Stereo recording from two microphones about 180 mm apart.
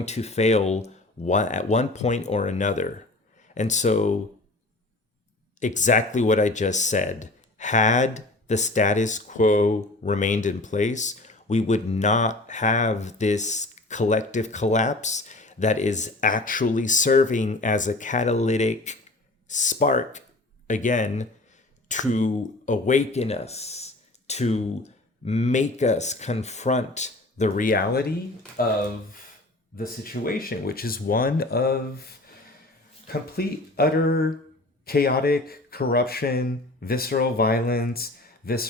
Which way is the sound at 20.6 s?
45° left (ahead or behind).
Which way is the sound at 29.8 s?
55° left (ahead or behind).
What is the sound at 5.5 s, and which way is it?
Speech, 45° left (ahead or behind).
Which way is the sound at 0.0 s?
40° left (ahead or behind).